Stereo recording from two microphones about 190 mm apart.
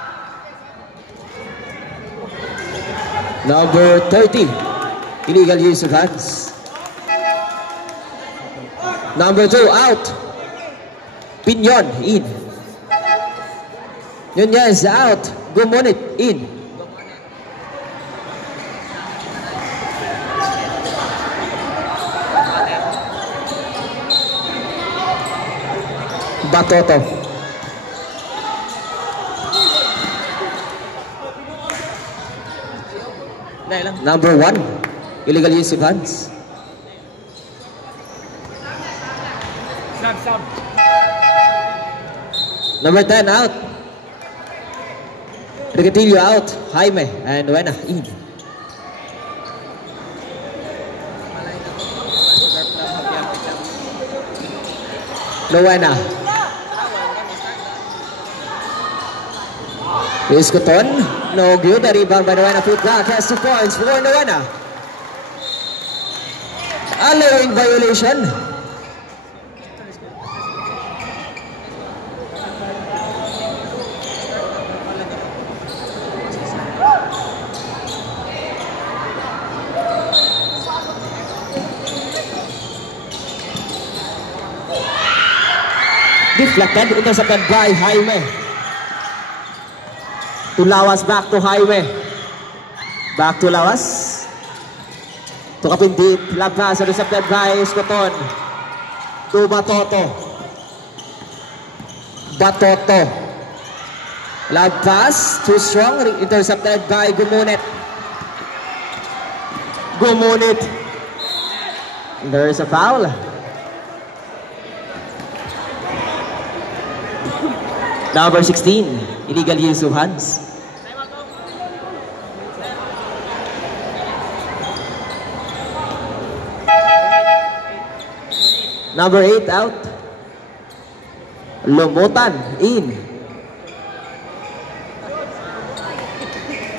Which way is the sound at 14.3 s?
55° left (ahead or behind).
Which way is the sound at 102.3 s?
55° left (ahead or behind).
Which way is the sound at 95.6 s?
20° left (ahead or behind).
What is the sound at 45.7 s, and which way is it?
A man's voice, 55° left (ahead or behind).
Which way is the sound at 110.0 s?
25° left (ahead or behind).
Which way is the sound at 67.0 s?
55° left (ahead or behind).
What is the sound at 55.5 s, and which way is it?
A man's voice, 55° left (ahead or behind).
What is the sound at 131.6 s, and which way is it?
A man's voice, 15° left (ahead or behind).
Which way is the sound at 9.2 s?
55° left (ahead or behind).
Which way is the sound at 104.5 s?
55° left (ahead or behind).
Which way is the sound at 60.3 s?
55° left (ahead or behind).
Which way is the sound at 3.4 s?
55° left (ahead or behind).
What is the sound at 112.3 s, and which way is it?
Speech, 5° right (ahead or behind).